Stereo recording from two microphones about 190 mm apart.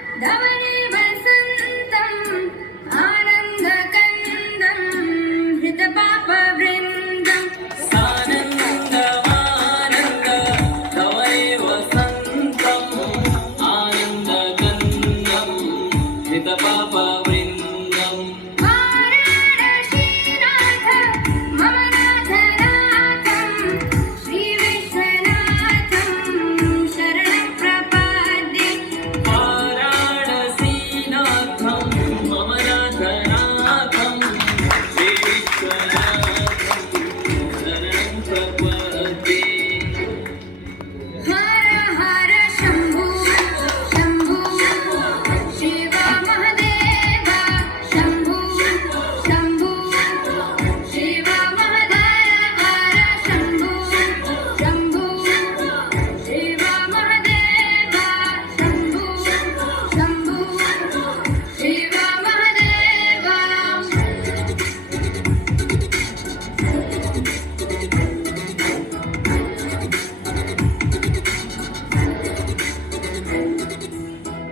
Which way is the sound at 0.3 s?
60° left (ahead or behind).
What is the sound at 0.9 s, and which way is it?
Music, 60° left (ahead or behind).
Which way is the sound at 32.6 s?
60° left (ahead or behind).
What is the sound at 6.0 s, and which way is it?
Music, 60° left (ahead or behind).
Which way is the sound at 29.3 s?
55° left (ahead or behind).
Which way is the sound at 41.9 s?
60° left (ahead or behind).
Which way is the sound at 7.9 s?
60° left (ahead or behind).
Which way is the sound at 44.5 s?
60° left (ahead or behind).